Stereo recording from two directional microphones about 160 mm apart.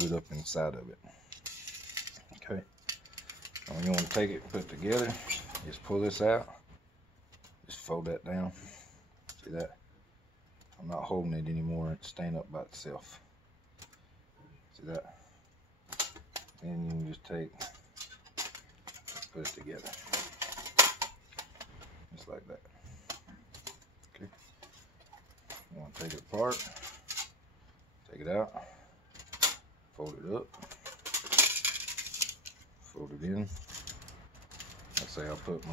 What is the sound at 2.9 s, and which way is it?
Typewriter, 20° right (ahead or behind).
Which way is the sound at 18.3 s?
20° right (ahead or behind).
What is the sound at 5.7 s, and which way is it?
Speech, 5° left (ahead or behind).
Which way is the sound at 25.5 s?
15° right (ahead or behind).